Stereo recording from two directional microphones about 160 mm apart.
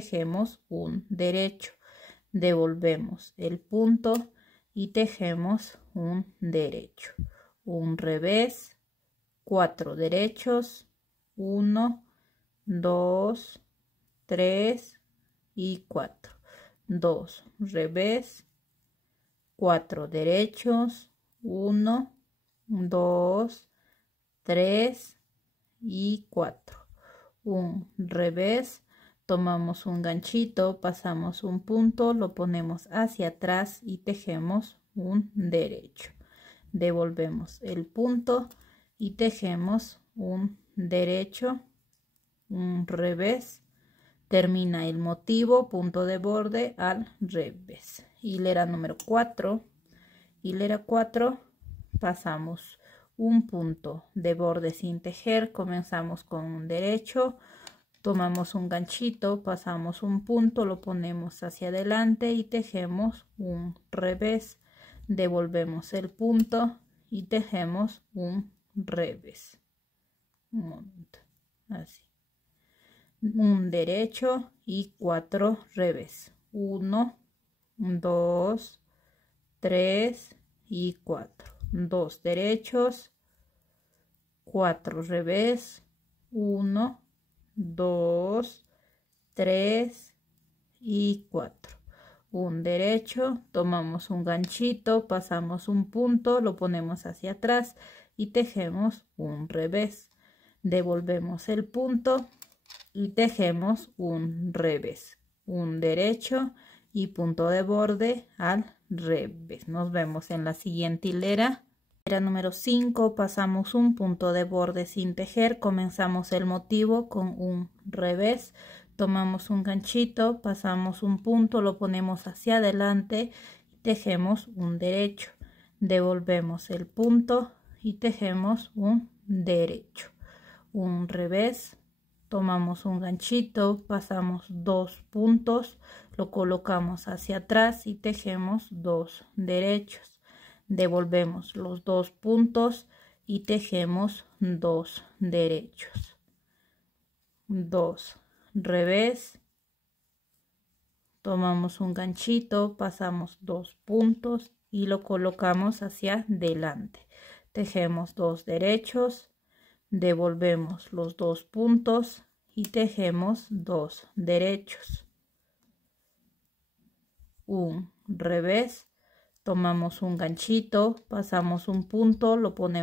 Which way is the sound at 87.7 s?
15° left (ahead or behind).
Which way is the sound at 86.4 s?
15° left (ahead or behind).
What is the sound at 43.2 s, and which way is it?
Speech, 20° left (ahead or behind).